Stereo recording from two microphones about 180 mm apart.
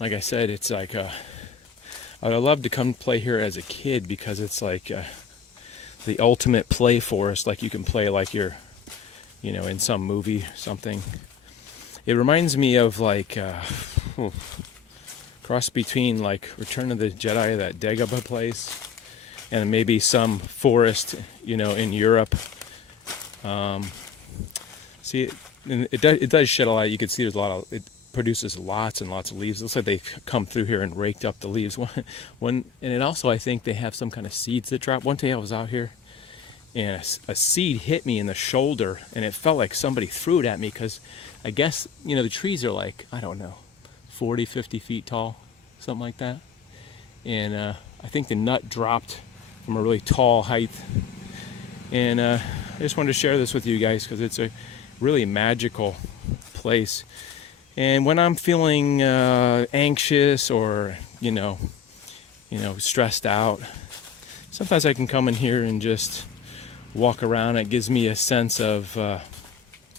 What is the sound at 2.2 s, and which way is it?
Speech, 35° left (ahead or behind).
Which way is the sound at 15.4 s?
35° left (ahead or behind).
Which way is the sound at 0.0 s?
35° left (ahead or behind).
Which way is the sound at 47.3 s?
30° left (ahead or behind).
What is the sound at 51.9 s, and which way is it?
Speech, 35° left (ahead or behind).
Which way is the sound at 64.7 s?
40° left (ahead or behind).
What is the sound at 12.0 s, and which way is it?
Speech, 35° left (ahead or behind).